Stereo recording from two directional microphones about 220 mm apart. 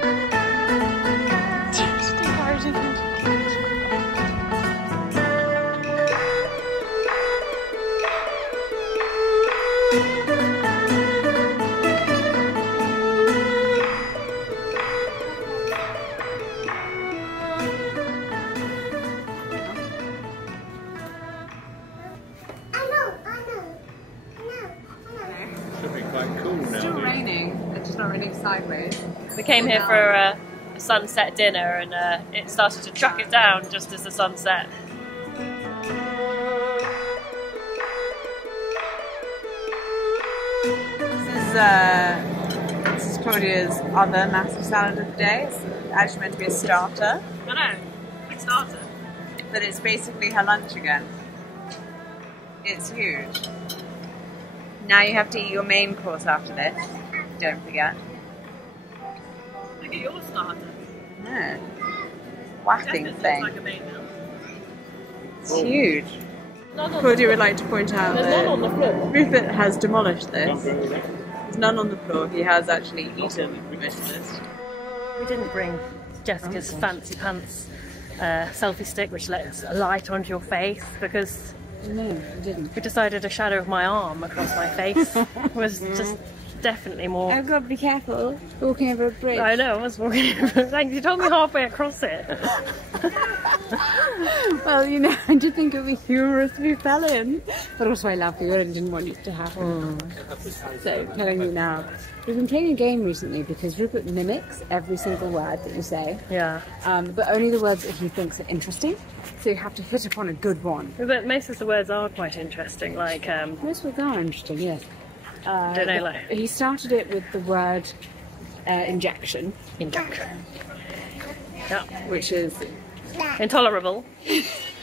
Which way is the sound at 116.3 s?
20° right (ahead or behind).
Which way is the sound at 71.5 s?
Centre (ahead or behind).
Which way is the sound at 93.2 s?
25° right (ahead or behind).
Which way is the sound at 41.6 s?
Centre (ahead or behind).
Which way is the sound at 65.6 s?
5° left (ahead or behind).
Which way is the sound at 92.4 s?
15° right (ahead or behind).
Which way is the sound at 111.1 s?
5° left (ahead or behind).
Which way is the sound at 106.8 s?
20° right (ahead or behind).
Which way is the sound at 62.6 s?
Centre (ahead or behind).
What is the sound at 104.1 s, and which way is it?
Speech, 15° right (ahead or behind).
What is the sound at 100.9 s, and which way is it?
Speech, 20° right (ahead or behind).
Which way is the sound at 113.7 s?
25° right (ahead or behind).